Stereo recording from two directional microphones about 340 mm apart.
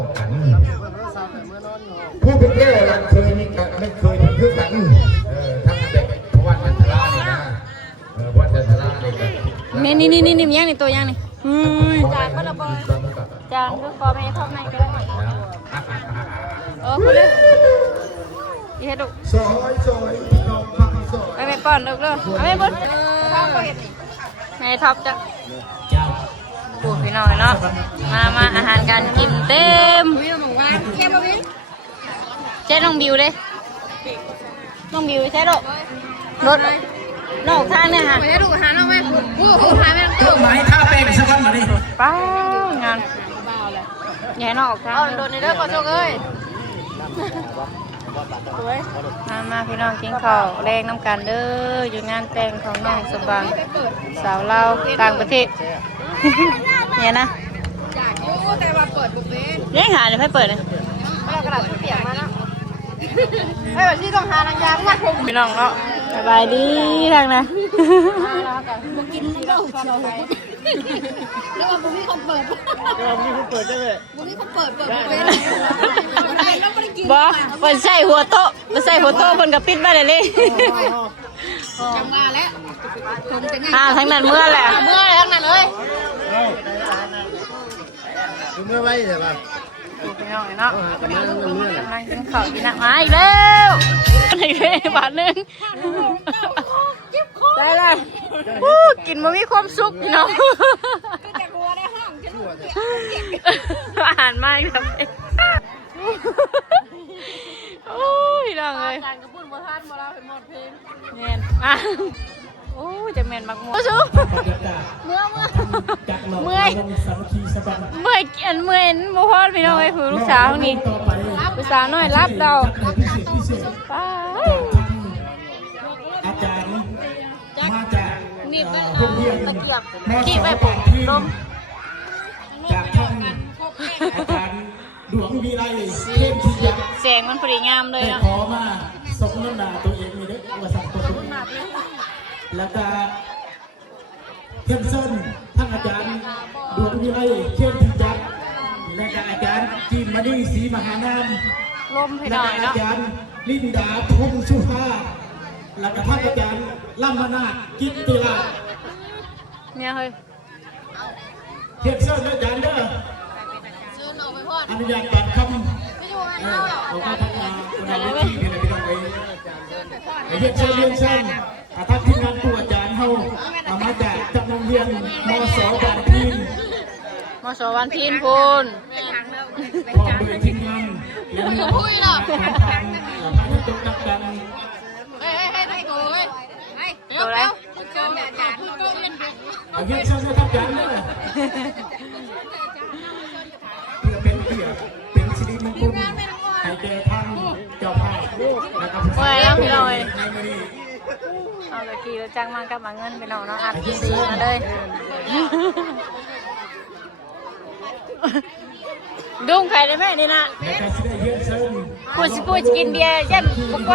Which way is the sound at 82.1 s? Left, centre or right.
Right.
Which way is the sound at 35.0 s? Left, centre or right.
Centre.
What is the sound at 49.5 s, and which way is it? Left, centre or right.
Speech, centre.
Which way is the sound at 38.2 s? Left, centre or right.
Left.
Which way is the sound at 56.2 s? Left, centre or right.
Centre.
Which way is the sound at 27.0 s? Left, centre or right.
Centre.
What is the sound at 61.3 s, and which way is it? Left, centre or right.
Vehicle, centre.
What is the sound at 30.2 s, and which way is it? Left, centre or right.
Speech, left.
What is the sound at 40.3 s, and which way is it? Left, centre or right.
A man's voice, right.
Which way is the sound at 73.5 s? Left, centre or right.
Centre.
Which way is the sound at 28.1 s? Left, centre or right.
Centre.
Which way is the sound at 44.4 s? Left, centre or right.
Centre.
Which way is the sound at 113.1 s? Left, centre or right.
Centre.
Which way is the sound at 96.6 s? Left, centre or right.
Right.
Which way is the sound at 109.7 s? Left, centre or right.
Centre.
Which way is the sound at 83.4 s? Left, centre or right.
Right.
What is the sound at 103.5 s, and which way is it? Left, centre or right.
Speech, centre.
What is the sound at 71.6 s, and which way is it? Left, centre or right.
Speech, right.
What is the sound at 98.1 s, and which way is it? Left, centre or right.
Speech, left.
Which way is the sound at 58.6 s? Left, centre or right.
Right.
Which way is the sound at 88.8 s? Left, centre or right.
Left.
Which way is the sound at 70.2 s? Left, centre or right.
Right.